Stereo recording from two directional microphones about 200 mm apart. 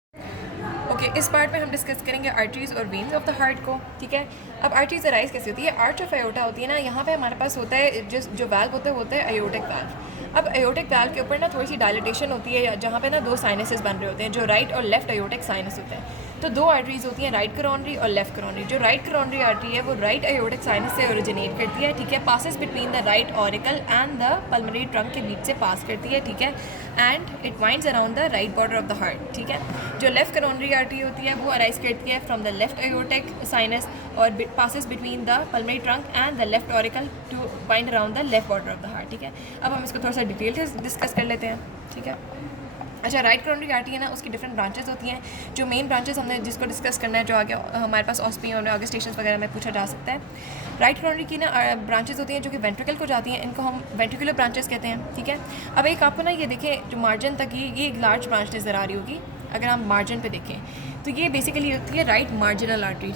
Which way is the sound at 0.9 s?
55° right (ahead or behind).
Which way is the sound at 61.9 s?
55° right (ahead or behind).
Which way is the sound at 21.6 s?
35° right (ahead or behind).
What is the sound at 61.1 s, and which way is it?
A woman's voice, 35° right (ahead or behind).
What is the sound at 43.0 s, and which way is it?
A woman's voice, 45° right (ahead or behind).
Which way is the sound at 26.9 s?
40° right (ahead or behind).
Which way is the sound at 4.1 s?
40° right (ahead or behind).